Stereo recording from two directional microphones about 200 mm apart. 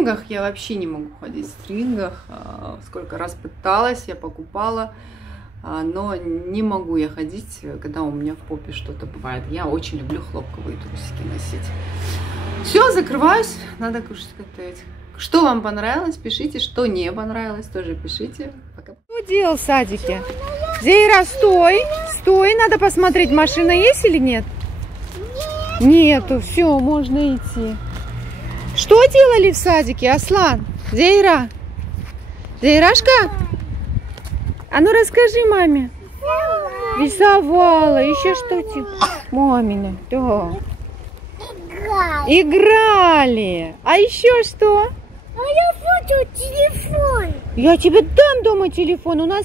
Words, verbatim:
В стрингах я вообще не могу ходить в стрингах. Сколько раз пыталась, я покупала, но не могу я ходить, когда у меня в попе что-то бывает. Я очень люблю хлопковые трусики носить. Все, закрываюсь. Надо кушать, готовить. Что вам понравилось, пишите. Что не понравилось, тоже пишите. Пока. Что делал в садике? Зейра, стой. Стой, надо посмотреть, машина есть или нет? Нет. Нету, все, можно идти. Что делали в садике, Аслан? Зейра? Зейрашка? А ну расскажи маме. Рисовала. Еще что-то? Мамина, да. Играли. А еще что? А я фото телефон. Я тебе дам дома телефон. У нас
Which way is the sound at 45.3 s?
35° right (ahead or behind).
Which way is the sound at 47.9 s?
10° right (ahead or behind).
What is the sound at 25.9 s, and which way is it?
Speech, 10° left (ahead or behind).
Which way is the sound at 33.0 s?
10° right (ahead or behind).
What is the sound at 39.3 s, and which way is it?
A child's voice, 15° right (ahead or behind).